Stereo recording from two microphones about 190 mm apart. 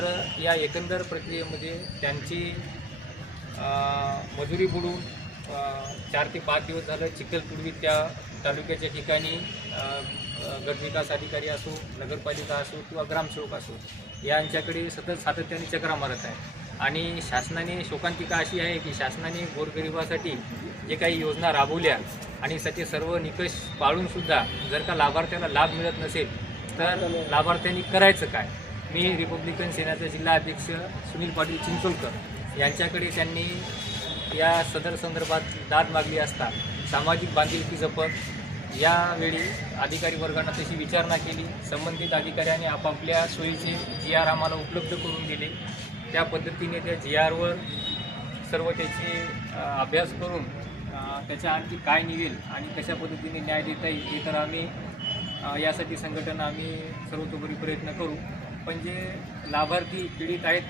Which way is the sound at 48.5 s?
10° left (ahead or behind).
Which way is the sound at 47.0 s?
10° left (ahead or behind).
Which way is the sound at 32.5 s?
15° left (ahead or behind).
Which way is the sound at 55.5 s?
15° left (ahead or behind).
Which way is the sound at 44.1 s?
20° left (ahead or behind).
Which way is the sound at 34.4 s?
15° left (ahead or behind).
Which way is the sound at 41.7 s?
25° left (ahead or behind).